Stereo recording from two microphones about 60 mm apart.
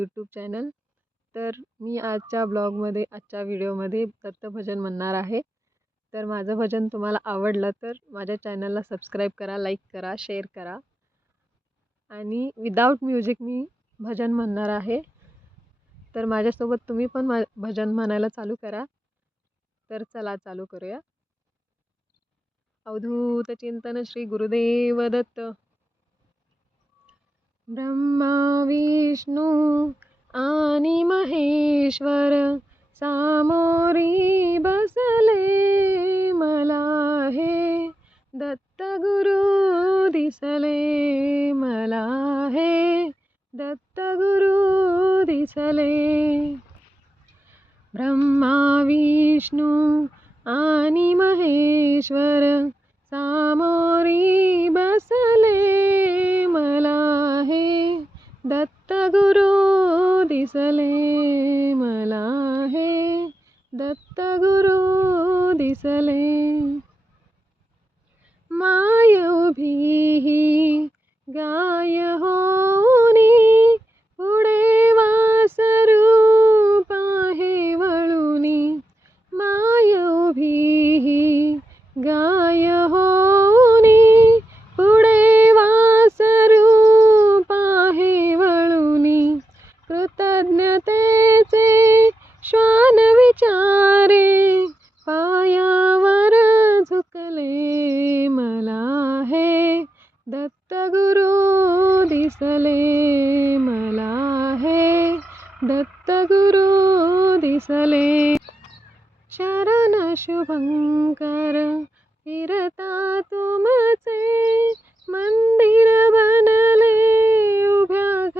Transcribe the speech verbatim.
YouTube channel. तर मी आजच्या ब्लॉगमध्ये आजच्या व्हिडिओमध्ये दत्तभजन म्हणणार आहे. तर माझं भजन तुम्हाला आवडलं तर माझ्या चॅनलला सबस्क्राईब करा, लाईक करा, शेअर करा. आणि विदाऊट म्युझिक मी भजन म्हणणार आहे. तर माझ्यासोबत तुम्ही पण मा भजन म्हणायला चालू करा. तर चला चालू करूया. अवधूत चिंतन श्री गुरुदेव दत्त. ब्रह्मा विष्णू आणि महेश्वर सामोरी बसले, मला हे दत्त गुरु दिसले, मला हे दत्त गुरु दिसले. ब्रह्मा विष्णू आणि महेश्वर सामोरी बसले, मला हे दत्त गुरु दिसले, मला हे दत्त गुरु दिसले. माय उभी गाय होनी, पुढे वासरू पाहे वळुनी, माय उभी गाय होनी, पुढे वासरू पाहे वळुनी, कृतज्ञतेचे श्वान विचारे, पायावर झुकले, मला हे दत्त गुरु दिसले, मला हे दत्त गुरु दिसले. शरण शुभंकर फिरता तुमचे, मंदिर बनले उभ्या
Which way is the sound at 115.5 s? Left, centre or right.
Right.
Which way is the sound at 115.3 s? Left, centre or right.
Right.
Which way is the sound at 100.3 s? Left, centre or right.
Right.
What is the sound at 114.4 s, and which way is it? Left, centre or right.
Dog, right.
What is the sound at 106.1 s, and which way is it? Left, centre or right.
Female singing, right.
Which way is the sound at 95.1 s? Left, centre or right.
Right.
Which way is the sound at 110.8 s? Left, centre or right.
Right.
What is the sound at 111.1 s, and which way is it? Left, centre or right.
Female singing, right.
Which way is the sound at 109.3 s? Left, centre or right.
Right.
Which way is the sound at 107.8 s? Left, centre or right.
Right.